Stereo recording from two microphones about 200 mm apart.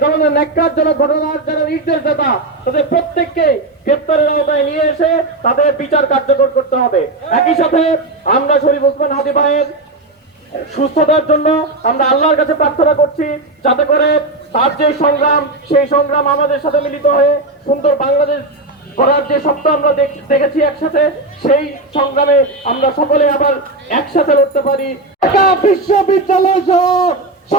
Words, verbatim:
ধরনের ন্যাক্কারজনক ঘটনার যারা নির্দেশদাতা তাদের প্রত্যেককে গ্রেপ্তারের আওতায় নিয়ে এসে তাদের বিচার কার্যকর করতে হবে। একই সাথে আমরা শরীফ ওসমান হাদী ভাইয়ের সুস্থতার জন্য আমরা আল্লাহর কাছে প্রার্থনা করছি, যাতে করে তার যে সংগ্রাম সেই সংগ্রাম আমাদের সাথে মিলিত হয়ে সুন্দর বাংলাদেশ করার যে স্বপ্ন আমরা দেখেছি একসাথে, সেই সংগ্রামে আমরা সকলে আবার একসাথে লড়তে পারি। বিশ্ববিদ্যালয়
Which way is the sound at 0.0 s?
50° left (ahead or behind).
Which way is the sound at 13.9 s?
50° left (ahead or behind).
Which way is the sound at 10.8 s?
35° left (ahead or behind).